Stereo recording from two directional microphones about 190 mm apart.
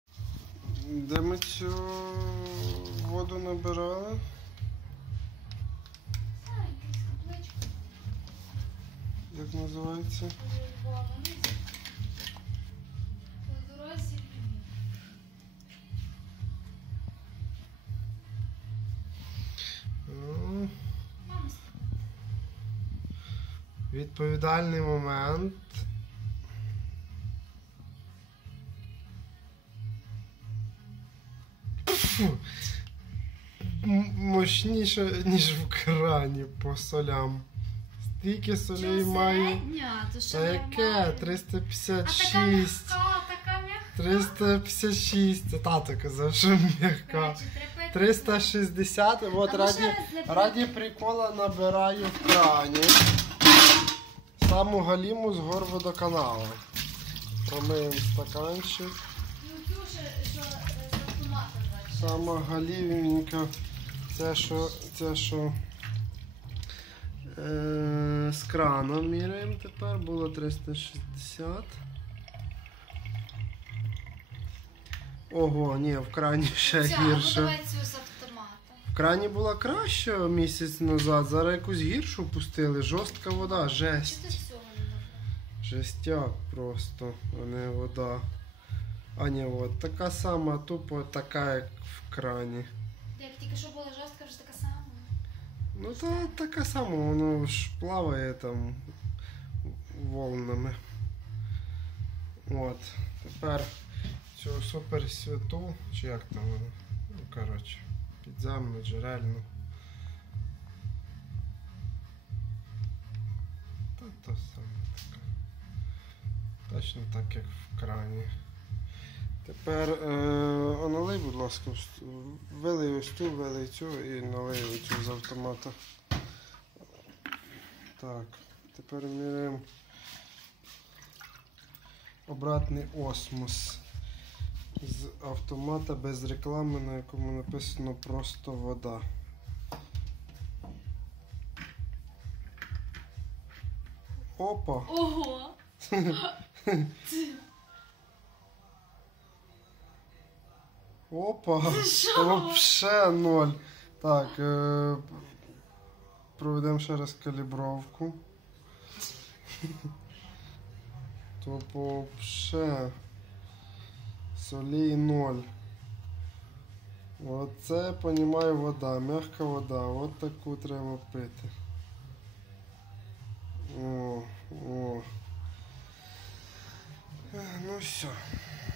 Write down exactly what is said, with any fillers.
Де ми цю воду набирали? Як називається? Ну, відповідальний момент. Фу. Мощніше, ніж в крані по солям. Стільки солей має. Та яке? триста п'ятдесят шість. А така м'яка, триста п'ятдесят шість. Це тато казав, що м'яка. триста шістдесят. От раді, раді прикола набираю в крані. Саму галіму з горводоканалу. Промиємо стаканчик. Сама галівенька. Це що, це що е, з краном міряємо тепер. Було триста шістдесят. Ого, ні, в крані ще Ця, гірше. Ну, з в крані була краще місяць назад, зараз якусь гіршу пустили. Жорстка вода, жесть. Жестяк просто, а не вода. А ні, от така сама, тупо така, як в крані. Як тільки що була жорстка, вже така сама? Ну то така сама, воно ж плаває там волнами. От, тепер цю суперсвяту, чи як там воно, ну коротше, підземну, джерельну. Та то саме така. Точно так, як в крані. Тепер е, налий, будь ласка, вилий ось ту, вилий цю і налий оцю з автомата. Так, тепер міряємо обратний осмос з автомата без реклами, на якому написано просто вода. Опа! Ого! Опа, вообще ноль. Так, е проведемо ще раз калібровку. Тобто вообще солей ноль. Оце, я розумію, вода, м'яка вода. От таку треба пити. О, о. Ну все.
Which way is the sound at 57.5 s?
15° right (ahead or behind).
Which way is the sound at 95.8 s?
5° right (ahead or behind).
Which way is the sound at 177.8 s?
5° right (ahead or behind).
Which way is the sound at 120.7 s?
5° right (ahead or behind).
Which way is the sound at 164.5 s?
Centre (ahead or behind).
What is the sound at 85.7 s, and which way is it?
Speech, centre (ahead or behind).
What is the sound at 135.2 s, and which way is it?
Speech, 15° right (ahead or behind).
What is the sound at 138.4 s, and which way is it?
Speech, 20° right (ahead or behind).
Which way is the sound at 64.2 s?
10° right (ahead or behind).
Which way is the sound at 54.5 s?
10° right (ahead or behind).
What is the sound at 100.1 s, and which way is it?
Speech, 10° right (ahead or behind).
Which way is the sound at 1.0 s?
10° right (ahead or behind).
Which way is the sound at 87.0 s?
10° right (ahead or behind).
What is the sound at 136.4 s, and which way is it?
Speech, 15° right (ahead or behind).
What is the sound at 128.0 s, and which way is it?
Speech, 20° right (ahead or behind).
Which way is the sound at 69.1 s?
5° right (ahead or behind).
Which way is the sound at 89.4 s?
10° right (ahead or behind).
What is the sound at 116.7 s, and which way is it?
Speech, centre (ahead or behind).